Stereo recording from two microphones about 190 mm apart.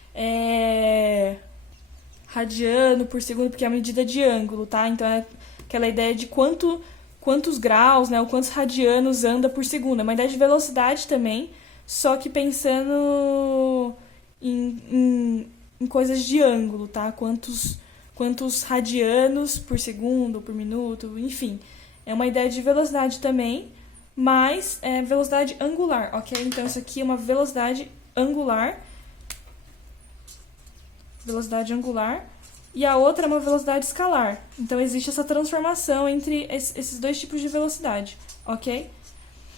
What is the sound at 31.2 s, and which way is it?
A woman's voice, 25° left (ahead or behind).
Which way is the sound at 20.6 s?
40° left (ahead or behind).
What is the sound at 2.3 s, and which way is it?
Speech, 45° left (ahead or behind).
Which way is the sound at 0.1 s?
35° left (ahead or behind).